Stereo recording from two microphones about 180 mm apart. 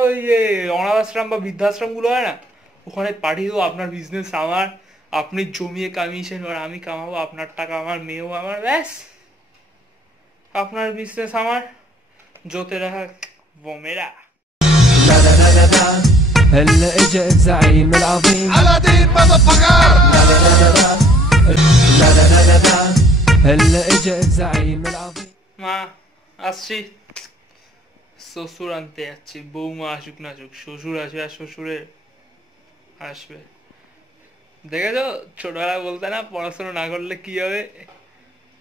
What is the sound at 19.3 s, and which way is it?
Music, centre (ahead or behind).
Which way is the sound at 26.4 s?
Centre (ahead or behind).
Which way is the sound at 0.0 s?
10° right (ahead or behind).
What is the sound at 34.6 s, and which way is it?
Speech, 5° right (ahead or behind).